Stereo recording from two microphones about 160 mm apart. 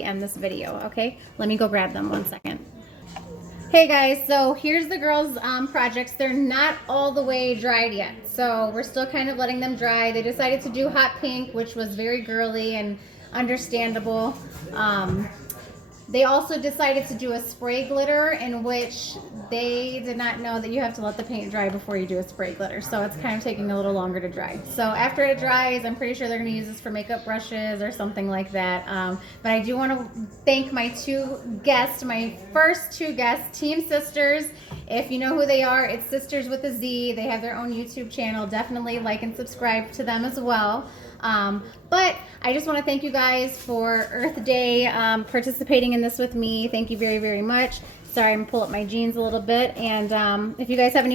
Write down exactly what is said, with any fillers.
end this video, okay? Let me go grab them one second. Hey guys, so here's the girls' um, projects. They're not all the way dried yet, so we're still kind of letting them dry. They decided to do hot pink, which was very girly and understandable. Um, they also decided to do a spray glitter, in which they did not know that you have to let the paint dry before you do a spray glitter, so it's kind of taking a little longer to dry. So after it dries, I'm pretty sure they're going to use this for makeup brushes or something like that. Um, but I do want to thank my two guests, my first two guests, Team Sisters. If you know who they are, it's Sisters with a Z. They have their own YouTube channel. Definitely like and subscribe to them as well. Um, but I just want to thank you guys for Earth Day, um, participating in this with me. Thank you very, very much. Sorry, I'm going to pull up my jeans a little bit. And um, if you guys have any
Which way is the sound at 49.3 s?
50° left (ahead or behind).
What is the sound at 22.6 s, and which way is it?
A woman's voice, centre (ahead or behind).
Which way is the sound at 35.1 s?
30° left (ahead or behind).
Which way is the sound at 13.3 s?
30° left (ahead or behind).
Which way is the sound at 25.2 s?
25° left (ahead or behind).